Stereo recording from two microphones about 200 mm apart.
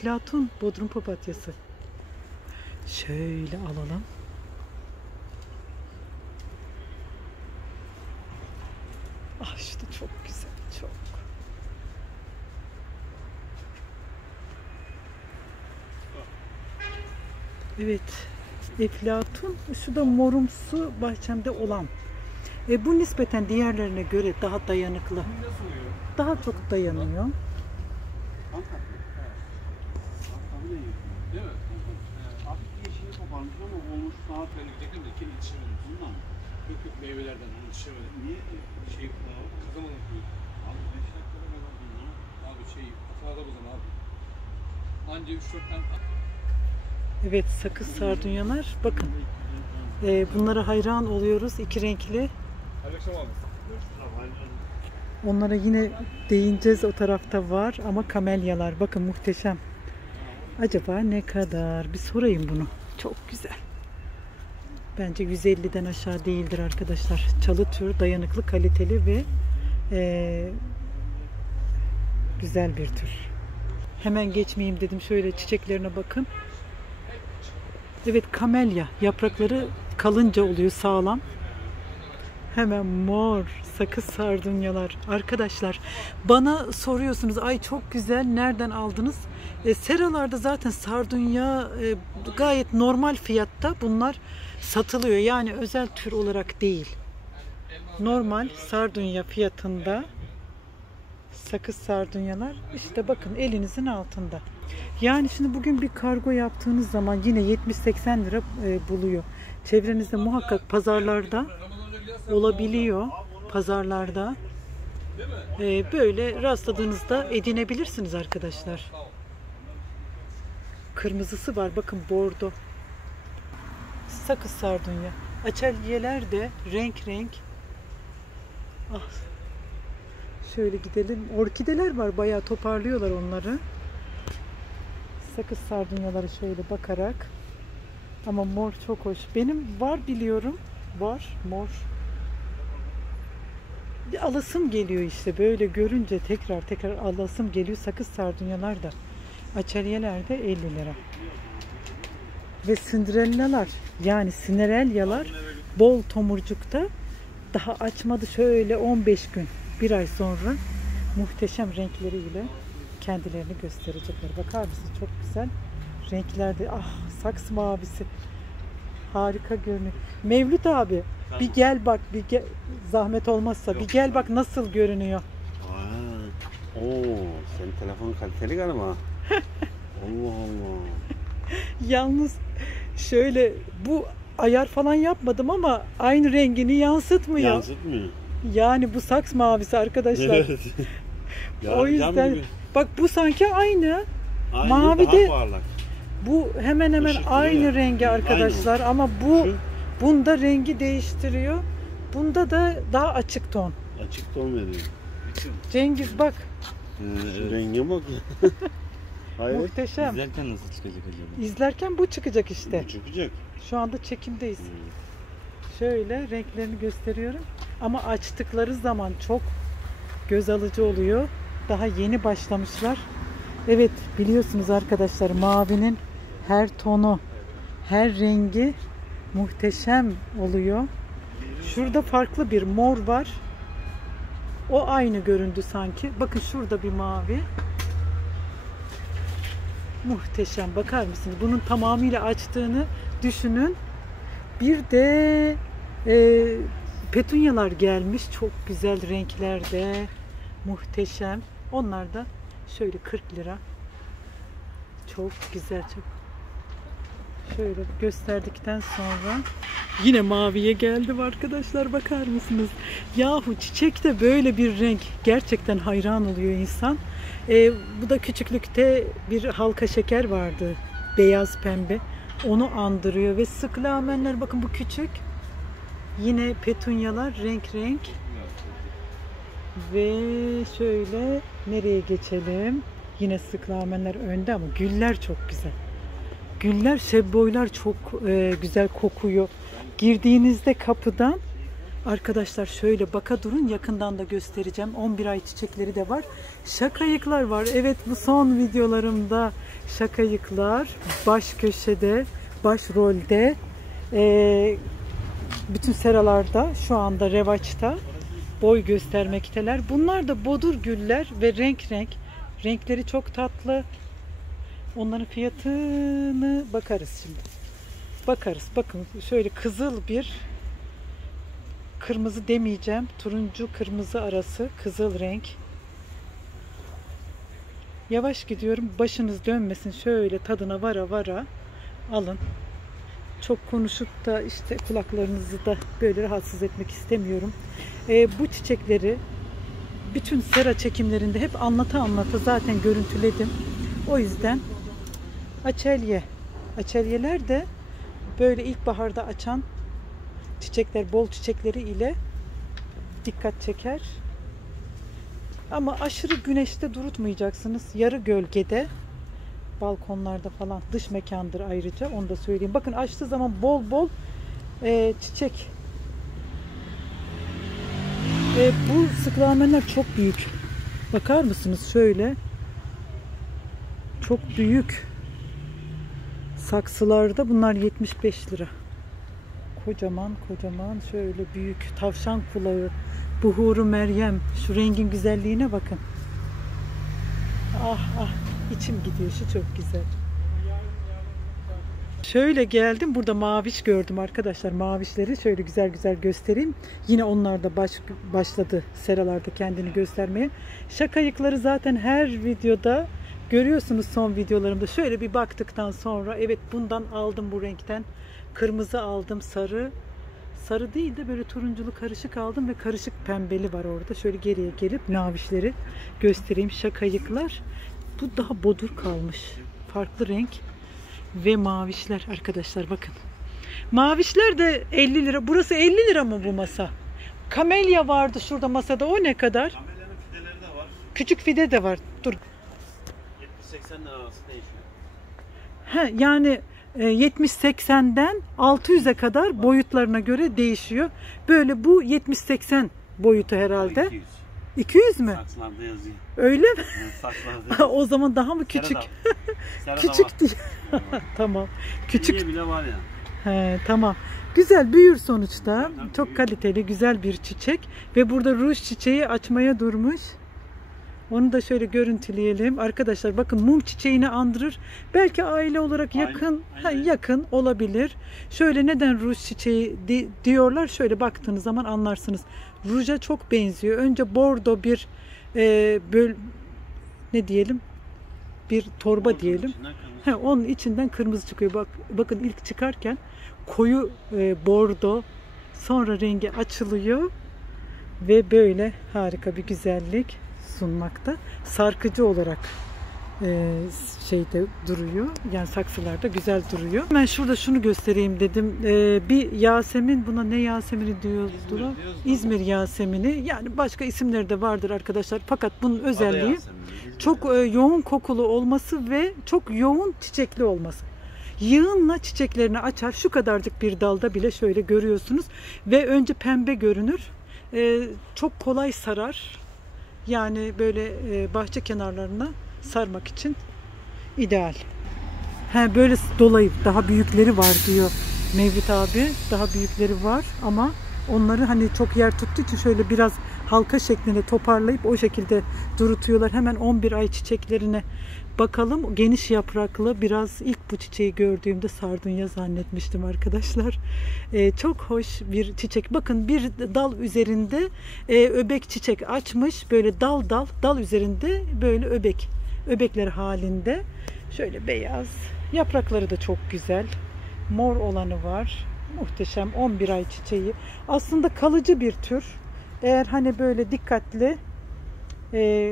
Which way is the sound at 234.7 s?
5° left (ahead or behind).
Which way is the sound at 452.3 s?
15° left (ahead or behind).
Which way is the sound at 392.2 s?
Centre (ahead or behind).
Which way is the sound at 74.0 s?
10° right (ahead or behind).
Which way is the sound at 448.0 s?
5° left (ahead or behind).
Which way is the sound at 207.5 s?
20° left (ahead or behind).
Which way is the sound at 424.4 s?
10° left (ahead or behind).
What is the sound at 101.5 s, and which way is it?
Speech, centre (ahead or behind).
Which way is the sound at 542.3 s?
5° left (ahead or behind).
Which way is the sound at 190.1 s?
35° left (ahead or behind).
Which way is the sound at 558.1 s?
5° left (ahead or behind).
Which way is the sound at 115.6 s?
5° left (ahead or behind).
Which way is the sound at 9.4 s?
Centre (ahead or behind).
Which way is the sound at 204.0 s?
35° left (ahead or behind).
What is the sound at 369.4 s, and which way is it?
Speech, 25° left (ahead or behind).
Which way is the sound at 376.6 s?
15° left (ahead or behind).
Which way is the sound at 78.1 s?
5° right (ahead or behind).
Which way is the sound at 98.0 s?
Centre (ahead or behind).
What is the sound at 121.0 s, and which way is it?
Speech, 5° right (ahead or behind).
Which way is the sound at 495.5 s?
10° left (ahead or behind).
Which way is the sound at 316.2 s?
10° left (ahead or behind).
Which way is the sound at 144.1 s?
Centre (ahead or behind).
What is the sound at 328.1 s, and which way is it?
Speech, centre (ahead or behind).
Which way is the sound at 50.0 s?
5° left (ahead or behind).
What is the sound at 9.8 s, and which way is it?
Vehicle, centre (ahead or behind).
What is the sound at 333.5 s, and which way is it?
Speech, 10° left (ahead or behind).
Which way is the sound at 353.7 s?
10° right (ahead or behind).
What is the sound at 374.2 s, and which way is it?
Speech, 10° left (ahead or behind).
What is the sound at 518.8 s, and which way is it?
Speech, 5° left (ahead or behind).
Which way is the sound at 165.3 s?
5° left (ahead or behind).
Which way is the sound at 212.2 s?
Centre (ahead or behind).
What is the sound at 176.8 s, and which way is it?
Speech, 25° left (ahead or behind).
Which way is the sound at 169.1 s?
5° left (ahead or behind).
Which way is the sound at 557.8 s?
10° right (ahead or behind).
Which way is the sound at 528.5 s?
Centre (ahead or behind).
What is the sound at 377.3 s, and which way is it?
Speech, 10° left (ahead or behind).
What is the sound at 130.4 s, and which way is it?
Speech, 15° left (ahead or behind).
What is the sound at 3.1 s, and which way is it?
Speech, 10° right (ahead or behind).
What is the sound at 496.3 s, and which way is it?
Speech, 5° right (ahead or behind).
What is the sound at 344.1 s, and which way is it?
Speech, 10° left (ahead or behind).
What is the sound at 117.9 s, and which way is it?
Speech, centre (ahead or behind).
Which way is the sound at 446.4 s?
10° left (ahead or behind).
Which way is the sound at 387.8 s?
Centre (ahead or behind).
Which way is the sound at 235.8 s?
10° left (ahead or behind).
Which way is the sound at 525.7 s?
5° left (ahead or behind).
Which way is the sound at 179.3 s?
5° right (ahead or behind).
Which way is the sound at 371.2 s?
25° left (ahead or behind).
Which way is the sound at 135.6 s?
10° left (ahead or behind).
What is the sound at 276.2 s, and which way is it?
Speech, 5° left (ahead or behind).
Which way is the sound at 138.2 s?
10° left (ahead or behind).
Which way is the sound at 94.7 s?
Centre (ahead or behind).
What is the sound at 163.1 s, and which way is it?
Speech, centre (ahead or behind).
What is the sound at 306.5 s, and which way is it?
Speech, 10° left (ahead or behind).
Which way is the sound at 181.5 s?
5° left (ahead or behind).